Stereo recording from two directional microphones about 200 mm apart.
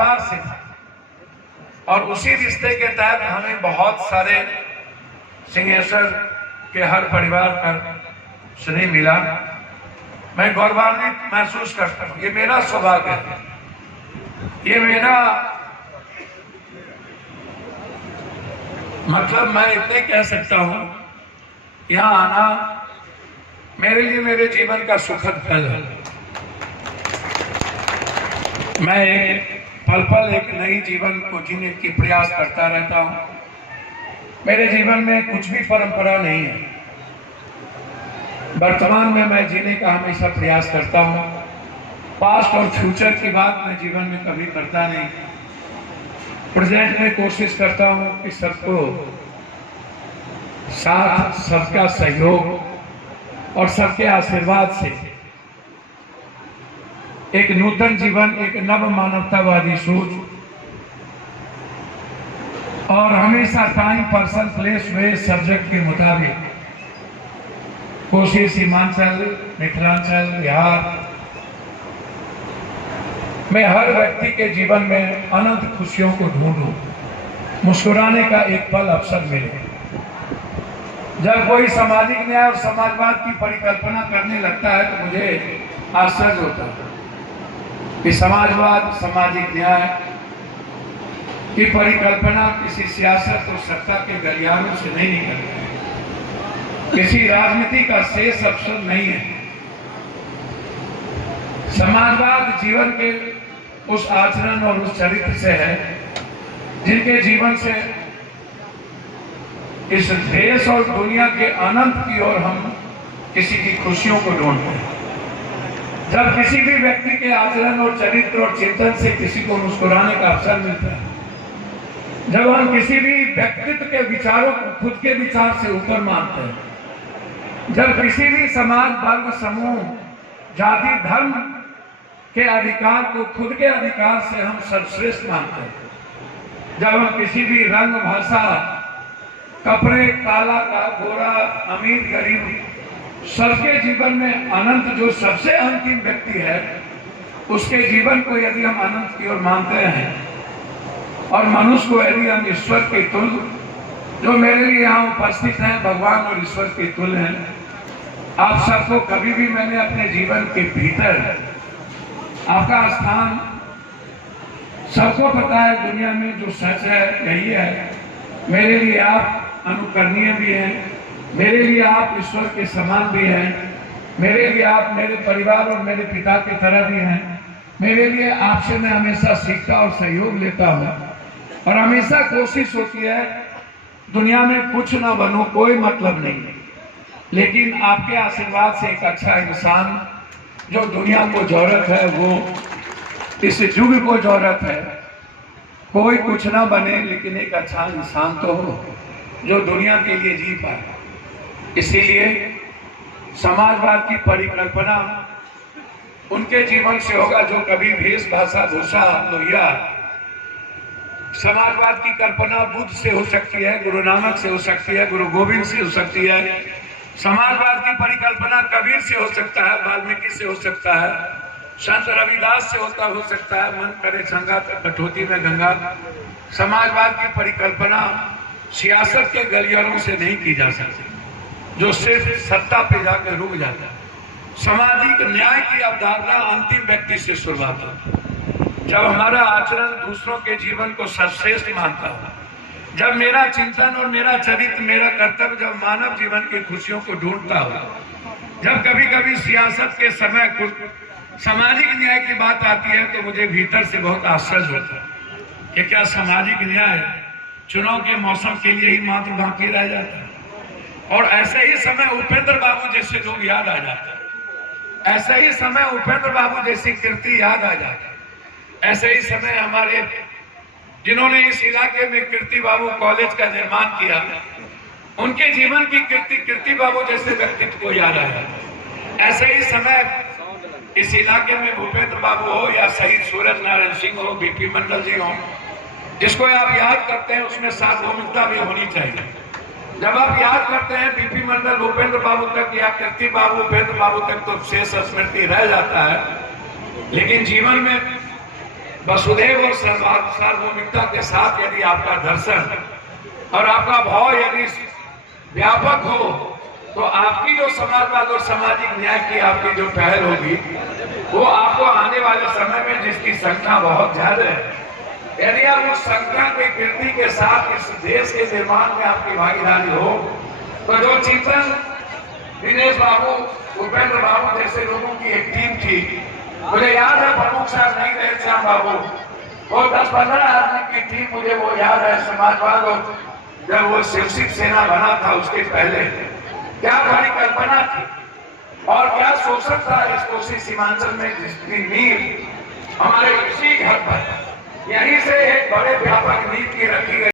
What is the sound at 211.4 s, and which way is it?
A man's voice, 45° left (ahead or behind).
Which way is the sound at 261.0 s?
45° left (ahead or behind).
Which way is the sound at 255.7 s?
40° left (ahead or behind).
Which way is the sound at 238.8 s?
30° left (ahead or behind).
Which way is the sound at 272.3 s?
10° right (ahead or behind).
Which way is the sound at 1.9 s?
Centre (ahead or behind).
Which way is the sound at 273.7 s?
Centre (ahead or behind).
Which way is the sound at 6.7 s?
5° left (ahead or behind).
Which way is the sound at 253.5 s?
60° left (ahead or behind).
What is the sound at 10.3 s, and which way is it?
A man's voice, 5° left (ahead or behind).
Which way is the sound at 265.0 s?
25° left (ahead or behind).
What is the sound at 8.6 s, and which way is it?
A man's voice, 10° left (ahead or behind).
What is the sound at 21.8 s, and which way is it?
A man's voice, 25° left (ahead or behind).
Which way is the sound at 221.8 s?
35° left (ahead or behind).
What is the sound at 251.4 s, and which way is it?
A man's voice, 55° left (ahead or behind).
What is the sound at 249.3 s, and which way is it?
Speech, 60° left (ahead or behind).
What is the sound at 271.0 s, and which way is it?
A man's voice, 45° right (ahead or behind).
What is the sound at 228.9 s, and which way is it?
A man's voice, 30° right (ahead or behind).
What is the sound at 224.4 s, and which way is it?
A man's voice, 15° left (ahead or behind).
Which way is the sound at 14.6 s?
10° left (ahead or behind).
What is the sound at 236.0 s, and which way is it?
A man's voice, 35° left (ahead or behind).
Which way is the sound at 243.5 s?
25° left (ahead or behind).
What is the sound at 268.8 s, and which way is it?
A man's voice, 30° right (ahead or behind).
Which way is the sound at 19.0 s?
25° left (ahead or behind).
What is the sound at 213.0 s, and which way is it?
A man's voice, 50° left (ahead or behind).